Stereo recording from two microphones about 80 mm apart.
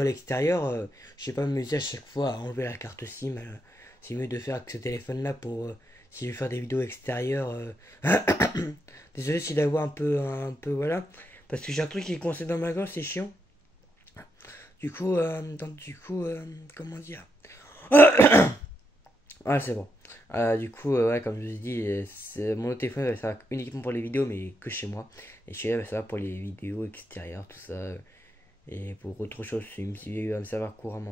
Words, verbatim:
À l'extérieur, euh, je sais pas m'amuser à chaque fois à enlever la carte SIM. Euh, c'est mieux de faire avec ce téléphone là pour euh, si je veux faire des vidéos extérieures. Euh... Désolé si la voix un peu, un peu voilà, parce que j'ai un truc qui est coincé dans ma gorge, c'est chiant. Du coup, euh, donc, du coup, euh, comment dire? Ah, c'est bon. Euh, du coup, euh, ouais, comme je vous ai dit, c'est, mon téléphone ça va uniquement pour les vidéos, mais que chez moi. Et chez là, ça va pour les vidéos extérieures, tout ça. Et pour autre chose, il va me servir couramment.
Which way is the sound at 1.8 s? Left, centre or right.
Left.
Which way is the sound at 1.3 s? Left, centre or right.
Left.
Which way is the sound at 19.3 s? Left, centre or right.
Left.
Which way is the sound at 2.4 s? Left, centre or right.
Left.